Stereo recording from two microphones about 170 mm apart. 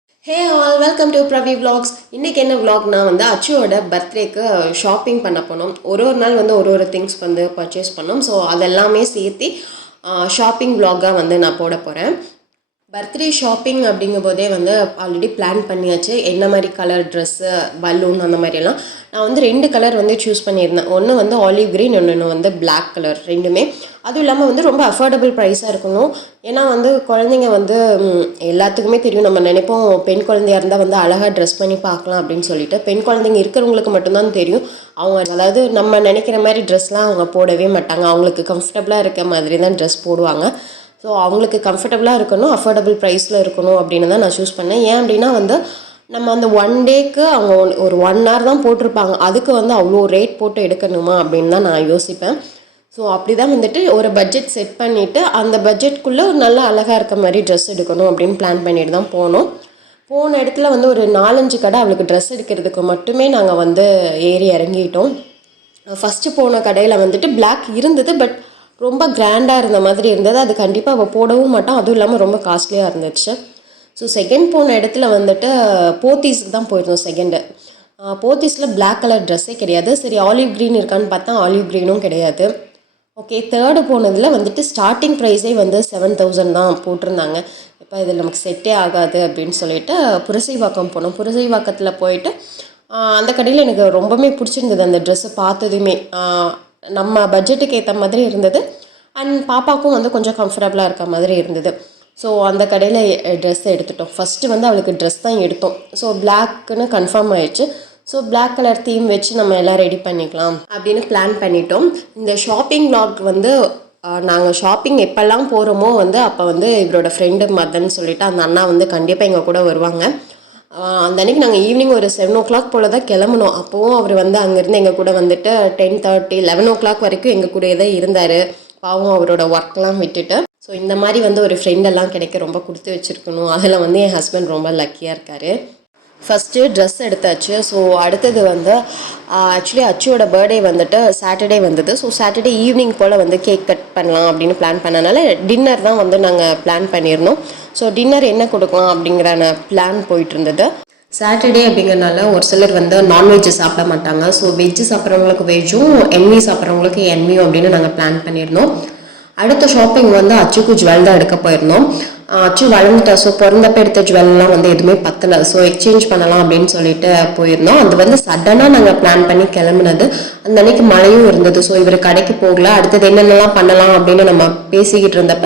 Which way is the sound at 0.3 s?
55° right (ahead or behind).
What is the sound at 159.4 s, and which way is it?
A woman's voice, 65° right (ahead or behind).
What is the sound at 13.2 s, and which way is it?
A woman's voice, 50° right (ahead or behind).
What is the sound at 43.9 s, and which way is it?
A woman's voice, 45° right (ahead or behind).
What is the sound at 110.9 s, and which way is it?
A woman's voice, 50° right (ahead or behind).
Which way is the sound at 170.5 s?
60° right (ahead or behind).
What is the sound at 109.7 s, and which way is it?
A woman's voice, 40° right (ahead or behind).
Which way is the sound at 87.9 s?
40° right (ahead or behind).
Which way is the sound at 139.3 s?
60° right (ahead or behind).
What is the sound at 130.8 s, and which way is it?
A woman's voice, 55° right (ahead or behind).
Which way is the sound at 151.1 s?
70° right (ahead or behind).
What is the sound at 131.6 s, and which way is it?
A woman's voice, 50° right (ahead or behind).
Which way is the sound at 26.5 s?
40° right (ahead or behind).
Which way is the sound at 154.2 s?
65° right (ahead or behind).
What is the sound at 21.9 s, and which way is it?
Speech, 40° right (ahead or behind).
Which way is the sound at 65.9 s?
50° right (ahead or behind).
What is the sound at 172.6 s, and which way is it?
Speech, 65° right (ahead or behind).